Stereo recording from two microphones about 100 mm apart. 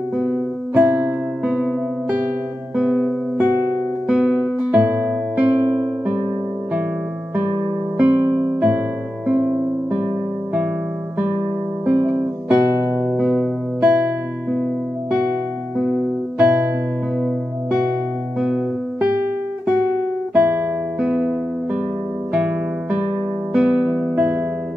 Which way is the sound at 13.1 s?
5° right (ahead or behind).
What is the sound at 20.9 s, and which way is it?
Music, 10° right (ahead or behind).